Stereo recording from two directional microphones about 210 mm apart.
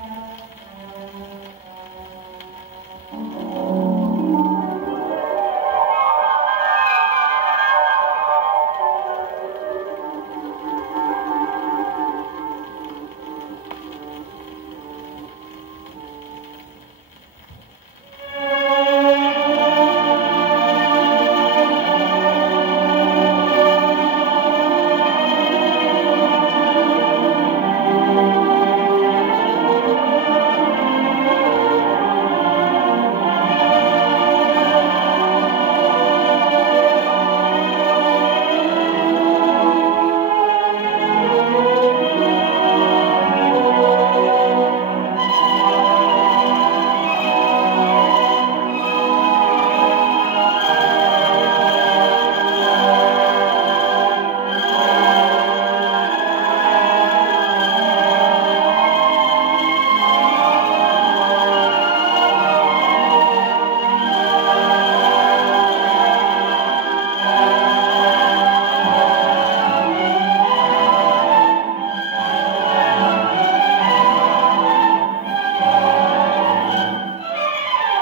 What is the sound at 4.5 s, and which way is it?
Music, 30° right (ahead or behind).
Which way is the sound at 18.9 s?
20° right (ahead or behind).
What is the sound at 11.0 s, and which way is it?
Music, 30° right (ahead or behind).